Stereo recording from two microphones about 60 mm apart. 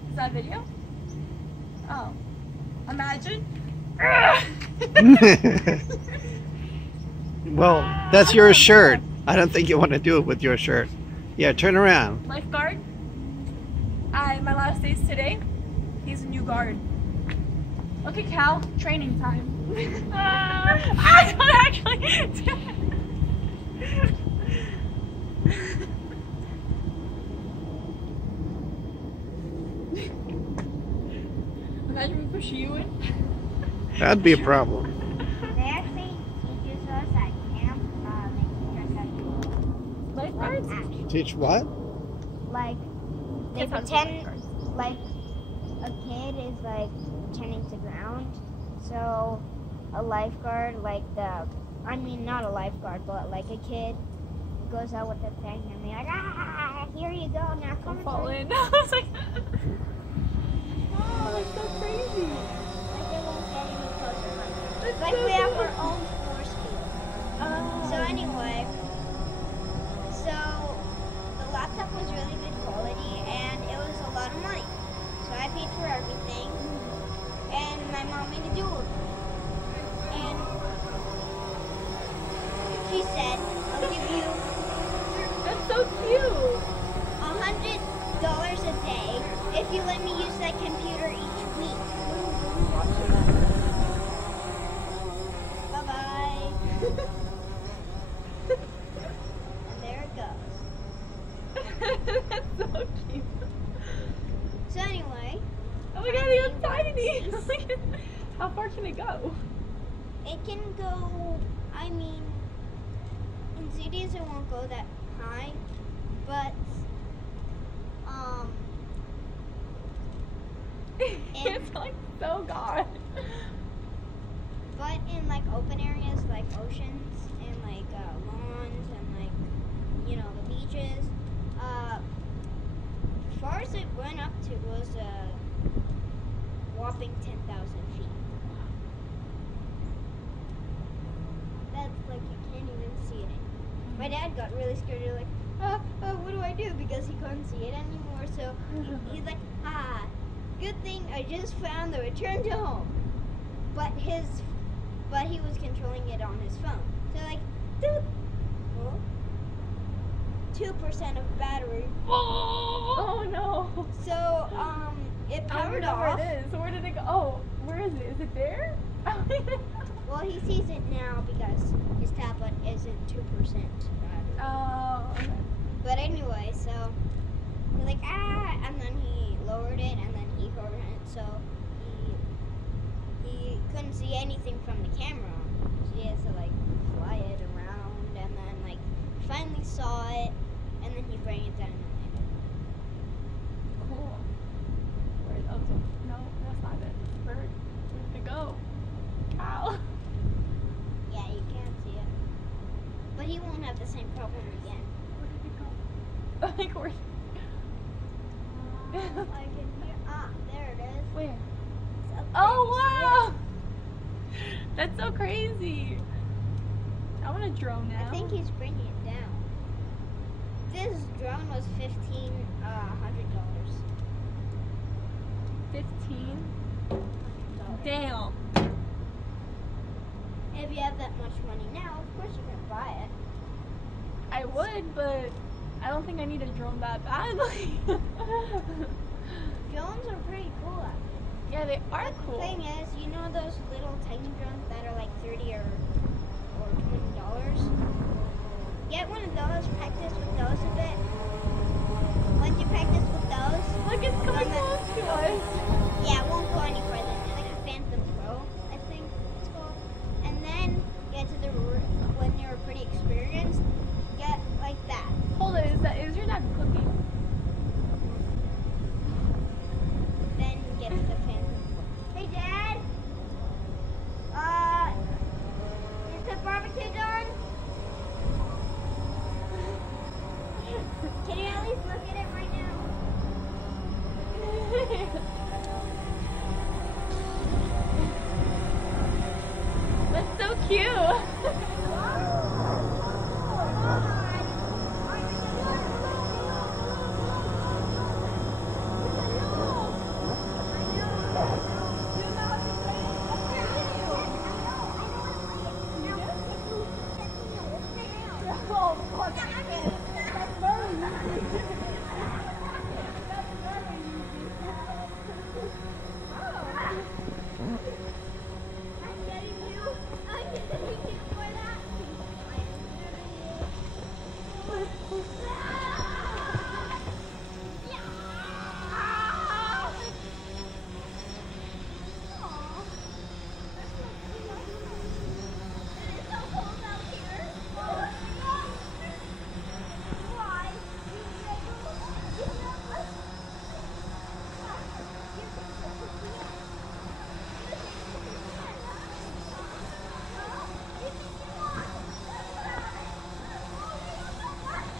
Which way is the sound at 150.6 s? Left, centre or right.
Centre.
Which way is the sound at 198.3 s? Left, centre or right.
Centre.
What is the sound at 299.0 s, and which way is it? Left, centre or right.
Vehicle, right.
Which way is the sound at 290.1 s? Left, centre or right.
Centre.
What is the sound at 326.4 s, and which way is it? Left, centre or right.
Music, centre.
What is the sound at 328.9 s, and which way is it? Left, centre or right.
Music, centre.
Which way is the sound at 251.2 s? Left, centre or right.
Right.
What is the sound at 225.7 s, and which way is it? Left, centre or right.
Speech, centre.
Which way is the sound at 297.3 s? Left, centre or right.
Right.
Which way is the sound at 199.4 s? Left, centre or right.
Centre.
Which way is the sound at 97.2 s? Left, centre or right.
Right.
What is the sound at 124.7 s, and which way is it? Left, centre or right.
Speech, centre.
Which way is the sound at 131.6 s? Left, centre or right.
Centre.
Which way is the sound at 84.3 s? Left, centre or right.
Right.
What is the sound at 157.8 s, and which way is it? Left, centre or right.
Child singing, centre.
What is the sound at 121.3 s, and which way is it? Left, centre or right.
Speech, centre.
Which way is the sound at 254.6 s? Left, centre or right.
Right.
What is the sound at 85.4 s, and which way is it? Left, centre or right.
Vehicle, left.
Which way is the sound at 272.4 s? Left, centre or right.
Centre.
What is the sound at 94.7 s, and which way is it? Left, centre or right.
Music, right.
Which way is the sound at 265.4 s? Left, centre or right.
Centre.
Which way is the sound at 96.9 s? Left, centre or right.
Left.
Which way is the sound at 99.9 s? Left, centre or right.
Centre.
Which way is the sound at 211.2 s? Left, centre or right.
Centre.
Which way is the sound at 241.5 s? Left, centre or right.
Centre.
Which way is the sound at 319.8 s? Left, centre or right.
Right.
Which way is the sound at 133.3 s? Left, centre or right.
Centre.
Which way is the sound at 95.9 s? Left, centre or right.
Left.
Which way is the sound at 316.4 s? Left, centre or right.
Right.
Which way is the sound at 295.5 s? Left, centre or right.
Right.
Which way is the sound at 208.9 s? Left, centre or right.
Centre.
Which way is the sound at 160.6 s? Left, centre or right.
Centre.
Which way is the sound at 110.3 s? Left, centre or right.
Centre.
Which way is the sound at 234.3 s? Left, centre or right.
Centre.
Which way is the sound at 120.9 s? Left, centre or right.
Centre.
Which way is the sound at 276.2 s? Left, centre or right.
Centre.